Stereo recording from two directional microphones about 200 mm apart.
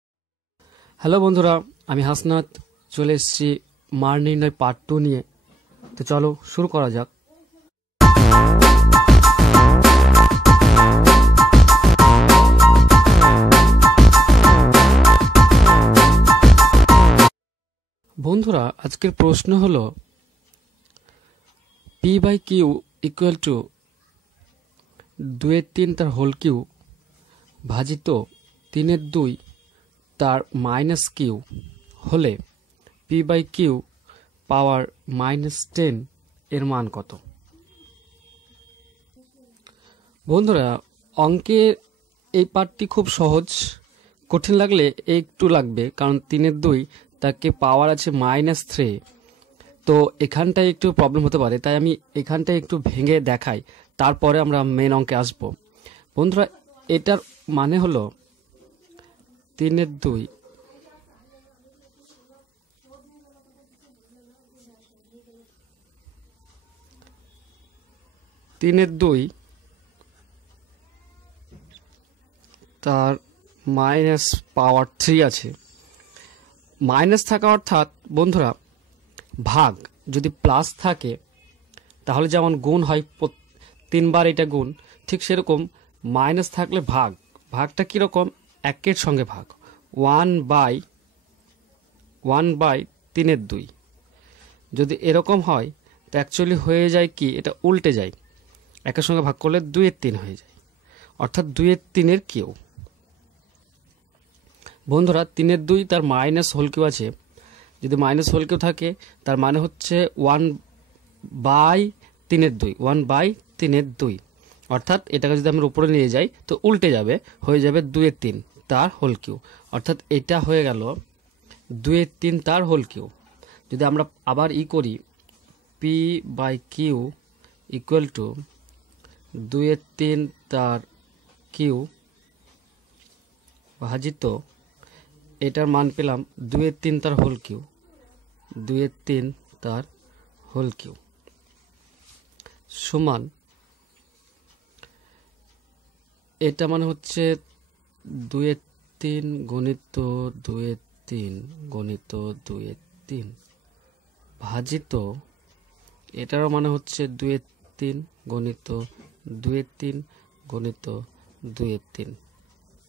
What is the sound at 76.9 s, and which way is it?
Speech, 45° right (ahead or behind).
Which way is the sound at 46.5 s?
30° right (ahead or behind).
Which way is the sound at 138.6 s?
45° right (ahead or behind).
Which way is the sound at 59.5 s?
30° right (ahead or behind).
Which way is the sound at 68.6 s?
45° right (ahead or behind).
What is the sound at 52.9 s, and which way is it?
A man's voice, 30° right (ahead or behind).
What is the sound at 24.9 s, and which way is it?
Speech, 30° right (ahead or behind).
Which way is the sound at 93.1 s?
40° right (ahead or behind).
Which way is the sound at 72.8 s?
45° right (ahead or behind).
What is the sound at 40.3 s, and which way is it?
Speech, 30° right (ahead or behind).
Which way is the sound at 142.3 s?
40° right (ahead or behind).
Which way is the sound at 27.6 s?
25° right (ahead or behind).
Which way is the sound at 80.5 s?
25° right (ahead or behind).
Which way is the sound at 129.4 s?
50° right (ahead or behind).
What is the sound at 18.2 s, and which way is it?
Speech, 20° right (ahead or behind).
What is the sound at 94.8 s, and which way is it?
Speech, 40° right (ahead or behind).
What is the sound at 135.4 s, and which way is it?
Speech, 40° right (ahead or behind).